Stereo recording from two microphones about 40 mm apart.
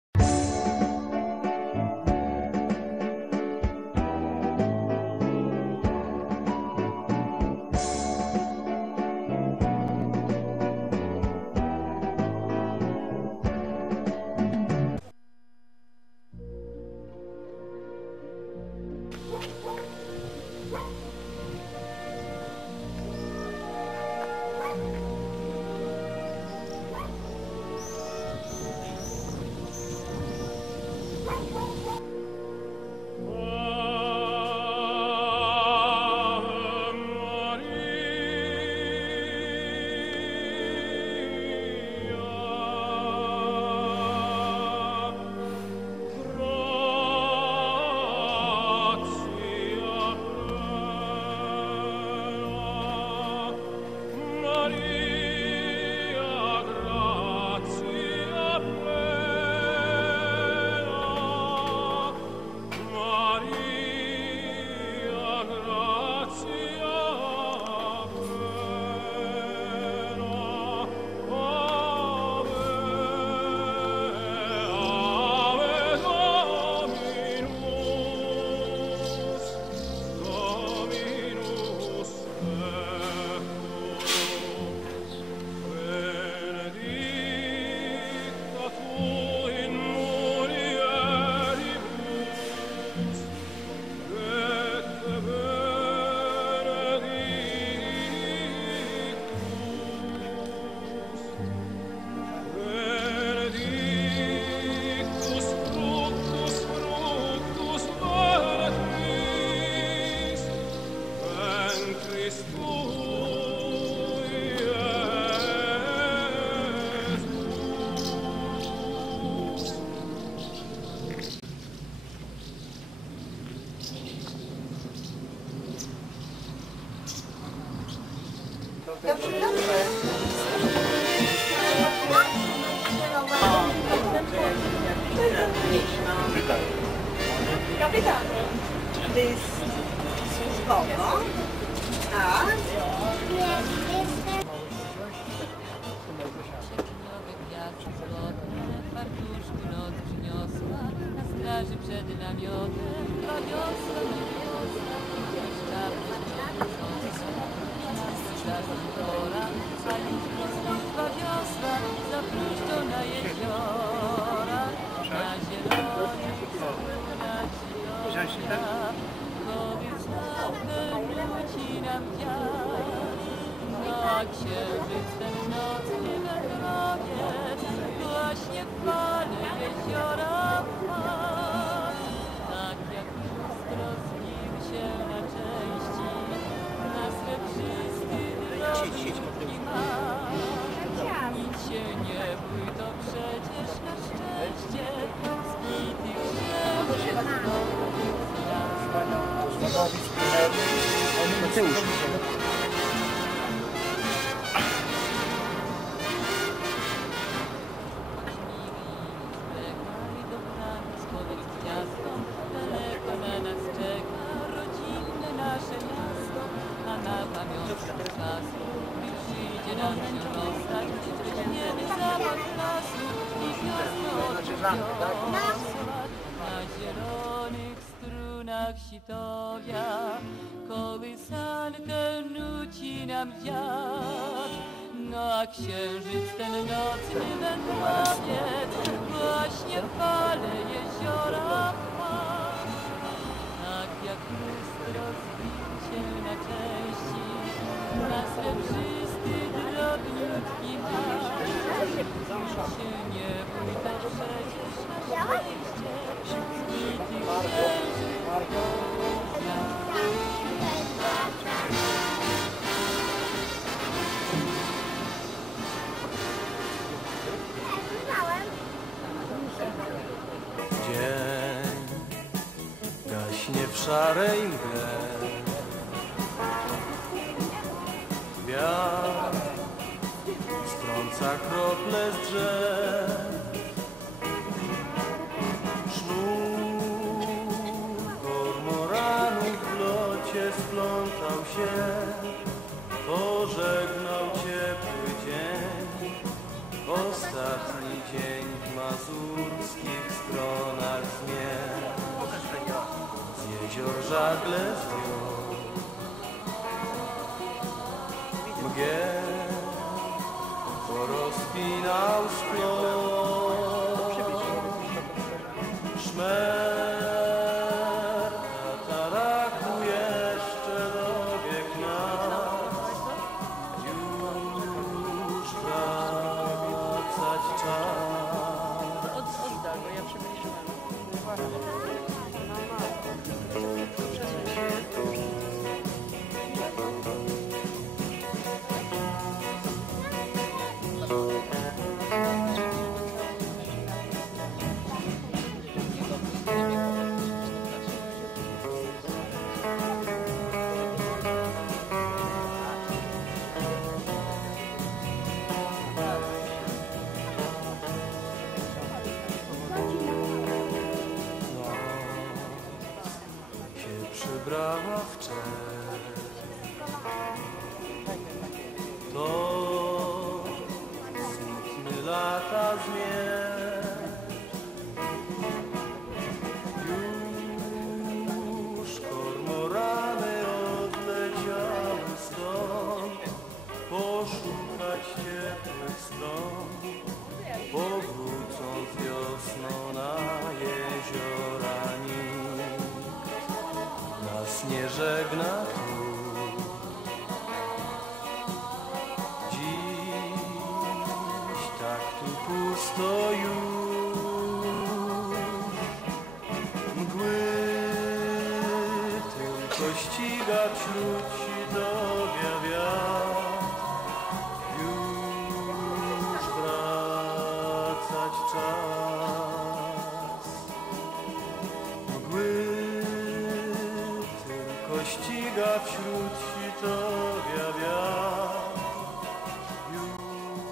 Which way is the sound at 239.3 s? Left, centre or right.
Centre.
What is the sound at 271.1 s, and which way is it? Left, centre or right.
Music, left.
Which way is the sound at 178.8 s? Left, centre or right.
Centre.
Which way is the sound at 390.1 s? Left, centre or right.
Left.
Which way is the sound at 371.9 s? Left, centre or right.
Left.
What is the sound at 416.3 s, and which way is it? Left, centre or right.
Music, left.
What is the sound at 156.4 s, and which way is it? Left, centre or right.
Vehicle, centre.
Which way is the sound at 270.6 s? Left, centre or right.
Left.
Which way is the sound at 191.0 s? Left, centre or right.
Centre.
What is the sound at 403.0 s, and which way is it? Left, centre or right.
Music, left.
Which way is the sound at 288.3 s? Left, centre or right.
Left.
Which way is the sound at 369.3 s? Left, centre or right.
Left.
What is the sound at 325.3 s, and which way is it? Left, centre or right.
Music, left.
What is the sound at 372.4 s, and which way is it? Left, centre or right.
Music, left.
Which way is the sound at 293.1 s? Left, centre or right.
Left.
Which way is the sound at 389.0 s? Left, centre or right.
Left.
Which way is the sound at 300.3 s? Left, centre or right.
Left.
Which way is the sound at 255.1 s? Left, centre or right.
Centre.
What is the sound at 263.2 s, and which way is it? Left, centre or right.
Music, centre.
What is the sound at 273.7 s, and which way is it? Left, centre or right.
Music, centre.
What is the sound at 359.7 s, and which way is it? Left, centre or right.
Music, left.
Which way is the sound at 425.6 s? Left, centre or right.
Left.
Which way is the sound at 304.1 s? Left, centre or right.
Centre.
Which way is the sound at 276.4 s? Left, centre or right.
Left.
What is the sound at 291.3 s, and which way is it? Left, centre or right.
Music, left.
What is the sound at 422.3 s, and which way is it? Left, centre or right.
Music, left.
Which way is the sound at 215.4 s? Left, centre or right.
Centre.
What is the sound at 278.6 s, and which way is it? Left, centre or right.
Music, centre.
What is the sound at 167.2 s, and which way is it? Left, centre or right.
Vehicle, centre.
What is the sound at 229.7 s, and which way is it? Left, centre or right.
Music, centre.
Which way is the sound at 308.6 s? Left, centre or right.
Left.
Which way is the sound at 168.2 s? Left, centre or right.
Centre.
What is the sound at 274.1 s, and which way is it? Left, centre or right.
Music, left.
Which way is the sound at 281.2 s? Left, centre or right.
Left.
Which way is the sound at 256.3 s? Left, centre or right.
Centre.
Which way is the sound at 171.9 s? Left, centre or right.
Centre.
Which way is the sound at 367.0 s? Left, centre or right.
Left.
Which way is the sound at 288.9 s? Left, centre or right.
Centre.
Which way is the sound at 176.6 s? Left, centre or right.
Centre.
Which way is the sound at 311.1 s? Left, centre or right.
Left.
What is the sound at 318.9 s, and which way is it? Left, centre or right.
Mantra, left.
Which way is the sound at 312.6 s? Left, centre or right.
Centre.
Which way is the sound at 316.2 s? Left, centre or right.
Centre.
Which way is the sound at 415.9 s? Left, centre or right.
Left.